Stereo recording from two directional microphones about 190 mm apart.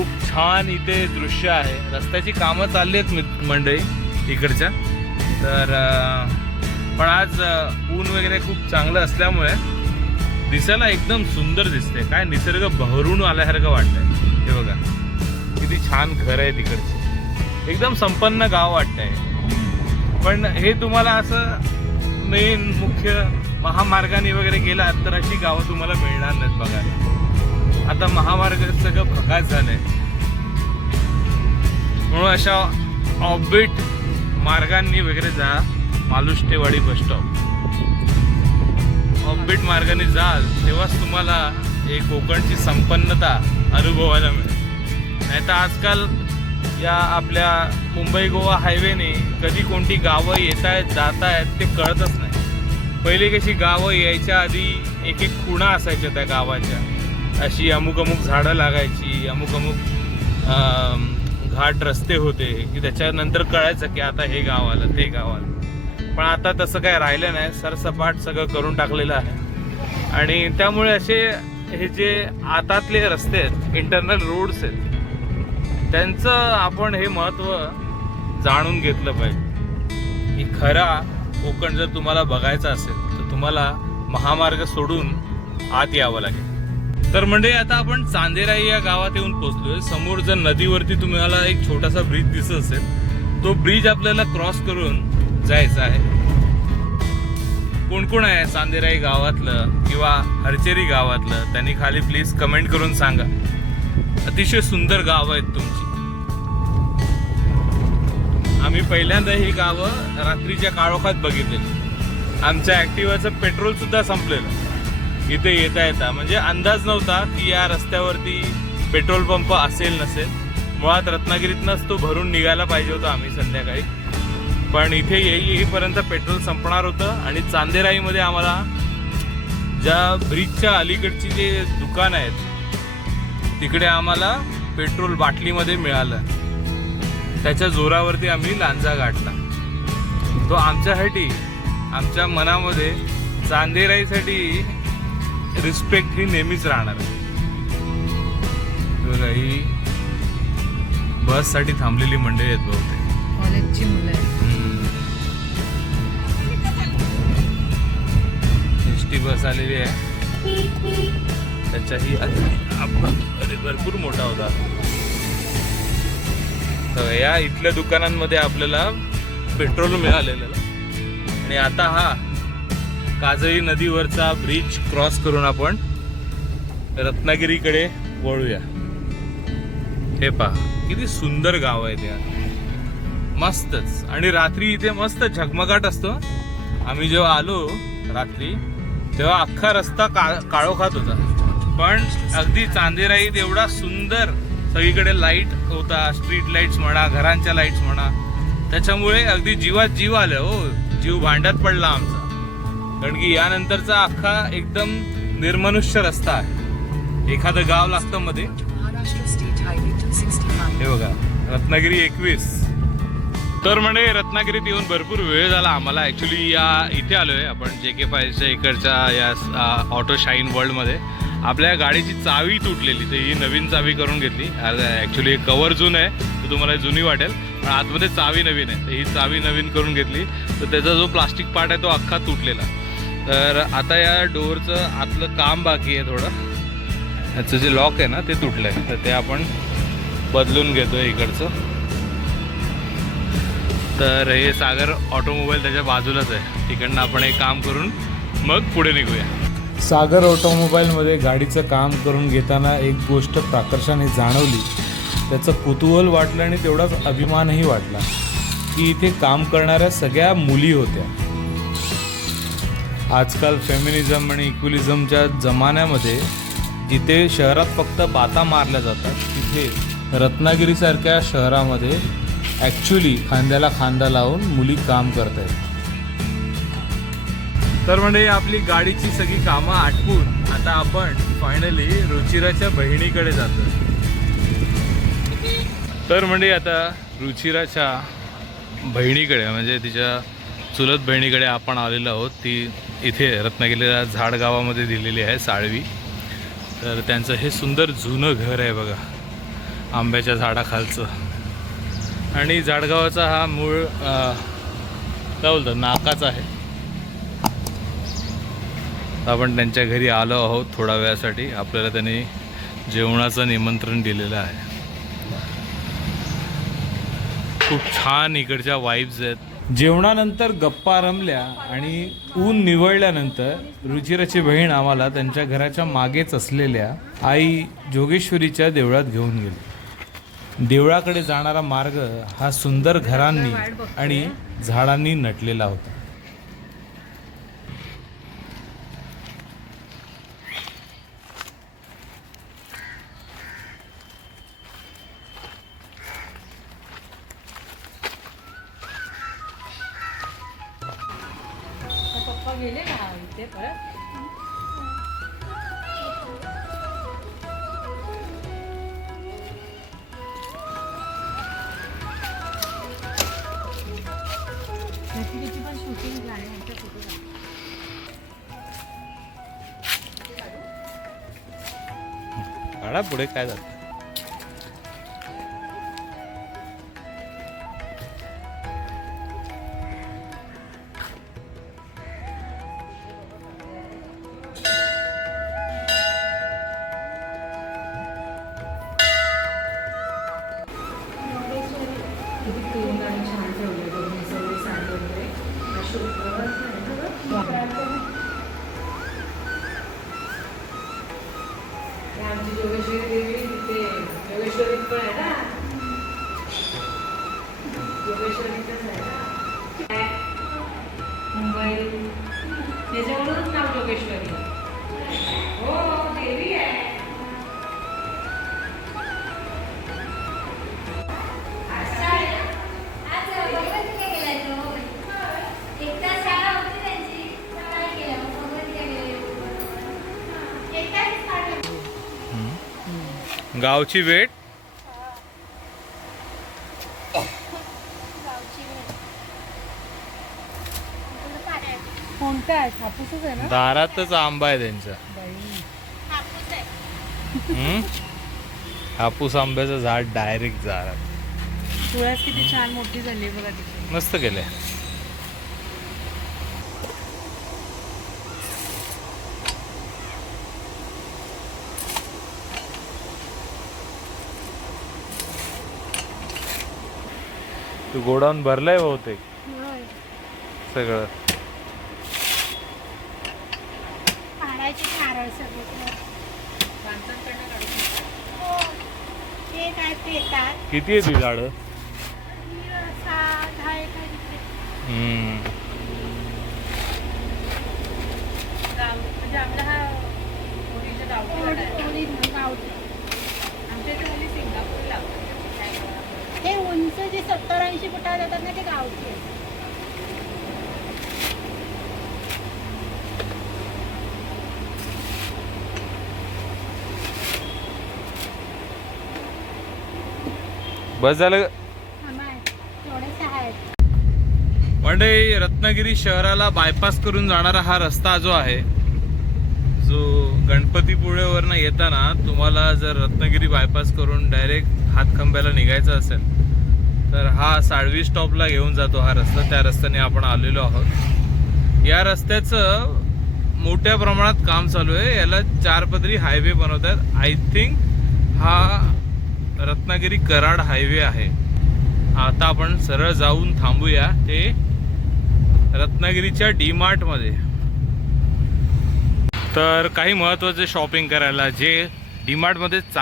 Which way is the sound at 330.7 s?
45° left (ahead or behind).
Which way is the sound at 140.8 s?
5° right (ahead or behind).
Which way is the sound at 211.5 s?
10° right (ahead or behind).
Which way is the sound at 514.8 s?
10° left (ahead or behind).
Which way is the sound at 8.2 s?
15° right (ahead or behind).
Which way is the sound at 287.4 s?
20° right (ahead or behind).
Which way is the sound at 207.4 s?
Centre (ahead or behind).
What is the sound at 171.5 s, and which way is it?
Speech, 5° left (ahead or behind).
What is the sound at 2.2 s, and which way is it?
Speech, centre (ahead or behind).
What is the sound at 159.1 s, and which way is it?
Speech, centre (ahead or behind).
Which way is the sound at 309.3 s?
15° right (ahead or behind).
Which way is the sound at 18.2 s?
5° right (ahead or behind).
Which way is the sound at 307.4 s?
Centre (ahead or behind).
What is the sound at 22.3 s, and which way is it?
Music, 15° right (ahead or behind).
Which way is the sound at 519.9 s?
15° left (ahead or behind).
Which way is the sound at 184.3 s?
5° right (ahead or behind).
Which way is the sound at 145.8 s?
Centre (ahead or behind).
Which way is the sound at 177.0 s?
5° left (ahead or behind).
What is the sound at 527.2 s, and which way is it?
Speech, 10° left (ahead or behind).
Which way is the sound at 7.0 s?
5° right (ahead or behind).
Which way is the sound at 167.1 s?
5° right (ahead or behind).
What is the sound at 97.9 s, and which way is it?
Speech, centre (ahead or behind).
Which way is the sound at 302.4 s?
Centre (ahead or behind).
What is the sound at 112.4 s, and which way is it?
Speech, 5° right (ahead or behind).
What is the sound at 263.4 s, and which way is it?
Speech, 45° left (ahead or behind).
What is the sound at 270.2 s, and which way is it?
Speech, 30° left (ahead or behind).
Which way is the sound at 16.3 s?
15° right (ahead or behind).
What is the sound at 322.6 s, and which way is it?
A man's voice, 45° left (ahead or behind).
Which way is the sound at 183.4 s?
Centre (ahead or behind).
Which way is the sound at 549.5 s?
Centre (ahead or behind).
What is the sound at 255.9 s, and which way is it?
Speech, 40° left (ahead or behind).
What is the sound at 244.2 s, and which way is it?
Speech, 5° right (ahead or behind).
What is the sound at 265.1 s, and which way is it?
Speech, 60° left (ahead or behind).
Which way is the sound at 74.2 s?
Centre (ahead or behind).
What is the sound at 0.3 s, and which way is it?
Speech, 10° left (ahead or behind).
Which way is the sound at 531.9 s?
10° left (ahead or behind).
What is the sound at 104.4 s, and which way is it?
Speech, centre (ahead or behind).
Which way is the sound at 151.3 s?
Centre (ahead or behind).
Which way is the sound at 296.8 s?
Centre (ahead or behind).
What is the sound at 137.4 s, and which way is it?
Speech, centre (ahead or behind).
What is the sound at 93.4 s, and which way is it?
Speech, 5° left (ahead or behind).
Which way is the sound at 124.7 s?
5° right (ahead or behind).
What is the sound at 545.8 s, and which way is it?
Speech, 5° left (ahead or behind).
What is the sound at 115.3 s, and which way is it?
Speech, 5° left (ahead or behind).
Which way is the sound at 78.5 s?
5° right (ahead or behind).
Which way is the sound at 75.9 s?
10° right (ahead or behind).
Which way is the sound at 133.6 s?
Centre (ahead or behind).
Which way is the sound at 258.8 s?
35° left (ahead or behind).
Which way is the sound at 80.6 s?
Centre (ahead or behind).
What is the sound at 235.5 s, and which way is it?
Speech, 15° left (ahead or behind).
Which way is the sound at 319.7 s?
40° left (ahead or behind).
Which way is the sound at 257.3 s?
30° left (ahead or behind).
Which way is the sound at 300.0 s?
Centre (ahead or behind).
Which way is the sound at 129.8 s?
Centre (ahead or behind).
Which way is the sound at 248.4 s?
Centre (ahead or behind).